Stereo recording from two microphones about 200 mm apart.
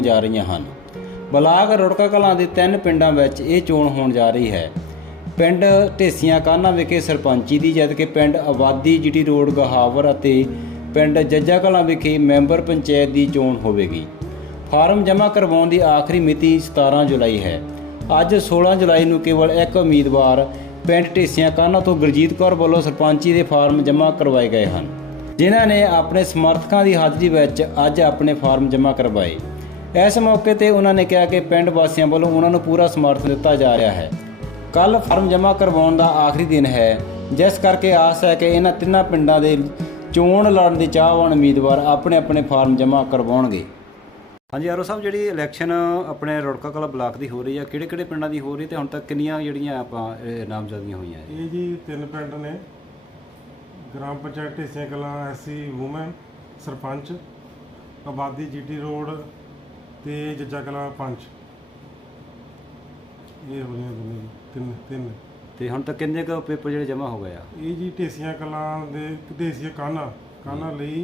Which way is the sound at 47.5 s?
Centre (ahead or behind).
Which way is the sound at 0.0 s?
45° left (ahead or behind).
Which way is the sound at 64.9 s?
Centre (ahead or behind).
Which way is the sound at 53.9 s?
5° right (ahead or behind).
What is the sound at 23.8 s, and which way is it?
A man's voice, 45° left (ahead or behind).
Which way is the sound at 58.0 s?
5° right (ahead or behind).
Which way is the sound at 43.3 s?
25° left (ahead or behind).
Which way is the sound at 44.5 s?
Centre (ahead or behind).